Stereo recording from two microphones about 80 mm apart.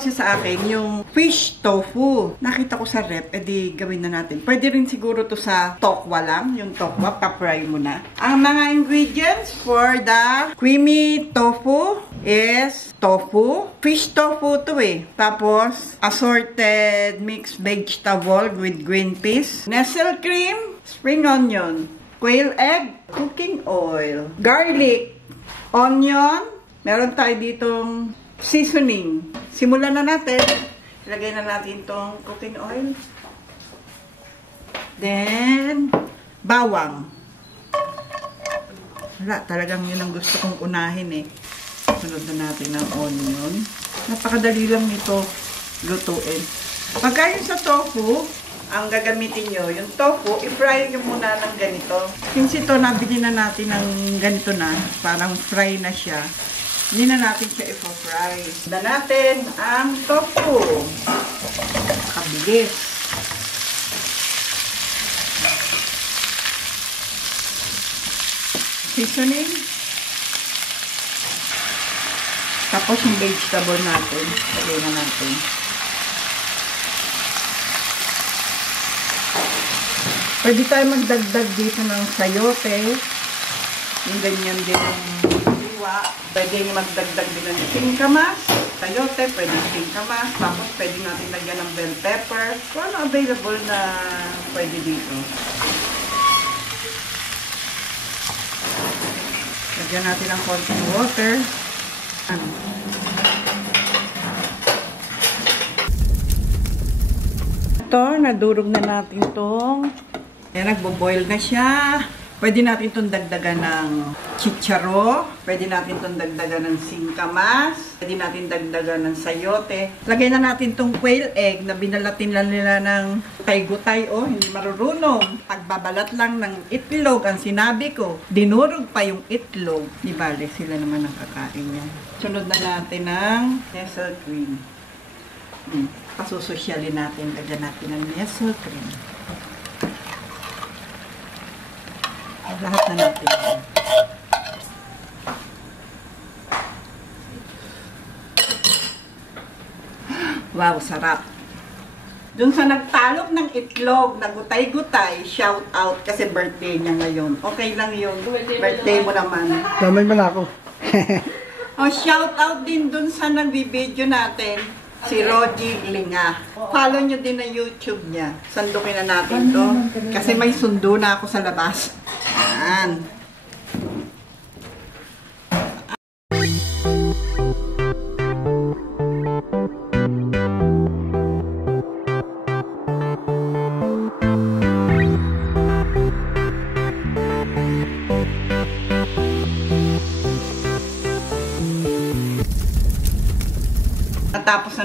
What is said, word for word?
sa akin yung fish tofu. Nakita ko sa rep, edi gawin na natin. Pwede rin siguro to sa tokwa lang. Yung tokwa, pa-fry mo na. Ang mga ingredients for the creamy tofu is tofu. Fish tofu to eh. Tapos, assorted mixed vegetable with green peas. Nestle cream, spring onion, quail egg, cooking oil, garlic, onion. Meron tayo ditong seasoning. Simulan na natin. Ilagay na natin itong cooking oil. Then, bawang. Wala, talagang yun ang gusto kong unahin eh. Sunod na natin ng onion. Napakadali lang nito lutuin. Pagka yung sa tofu, ang gagamitin nyo, yung tofu, i-fry nyo muna ng ganito. Since ito, nabili na natin ng ganito na, parang fry na siya. Hindi na natin siya i-fry. Handa natin ang tofu. Kabilis. Seasoning. Tapos yung vegetable natin. Lagay na natin. Pwede tayo magdagdag dito ng sayote. Yung ganyan din yung pwede nyo magdagdag din ng singkamas, sayote, pwede singkamas, tapos pwede natin lagyan ng bell pepper. Kung ano available na pwede dito. Lagyan natin ng konting water. Ano? Ito, nadurog na natin itong. Yan, nagbo-boil na siya. Pwede natin itong dagdagan ng chicharo. Pwede natin itong dagdagan ng singkamas. Pwede natin dagdagan ng sayote. Lagay na natin itong quail egg na binalatin lang nila ng gutay-gutay. Oh, hindi marurunong. Pagbabalat lang ng itlog, ang sinabi ko. Dinurog pa yung itlog. Di bale, sila naman ang kakain niya. Sunod na natin ng nestle cream. Hmm. Pasusosyalin natin. Lagyan natin ng nestle cream. Lahat na natin. Wow, sarap. Dun sa nagtalog ng itlog, nagutay-gutay, shout out kasi birthday niya ngayon. Okay lang yun. Birthday mo naman. Damay mo na ako. Oh, shout out din dun sa nag-video natin. Si Roji Linga. Follow nyo din na YouTube niya. Sandukin na natin to. Kasi may sundo na ako sa labas. Ayan. Natapos na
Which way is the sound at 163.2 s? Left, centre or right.
Centre.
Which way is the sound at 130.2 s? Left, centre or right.
Centre.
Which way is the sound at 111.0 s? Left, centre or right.
Centre.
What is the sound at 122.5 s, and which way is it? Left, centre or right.
A woman's voice, centre.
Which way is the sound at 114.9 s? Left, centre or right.
Centre.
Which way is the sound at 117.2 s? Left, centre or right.
Centre.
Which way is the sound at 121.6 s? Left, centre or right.
Centre.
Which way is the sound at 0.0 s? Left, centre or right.
Centre.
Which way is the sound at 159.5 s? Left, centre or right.
Left.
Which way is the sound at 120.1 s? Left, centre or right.
Centre.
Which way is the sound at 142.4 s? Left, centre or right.
Centre.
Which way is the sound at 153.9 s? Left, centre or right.
Centre.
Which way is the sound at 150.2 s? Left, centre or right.
Centre.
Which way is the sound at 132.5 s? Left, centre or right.
Centre.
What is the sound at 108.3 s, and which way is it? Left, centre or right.
Speech, left.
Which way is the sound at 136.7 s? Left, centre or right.
Centre.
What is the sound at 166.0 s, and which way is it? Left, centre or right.
A woman's voice, centre.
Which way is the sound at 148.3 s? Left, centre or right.
Right.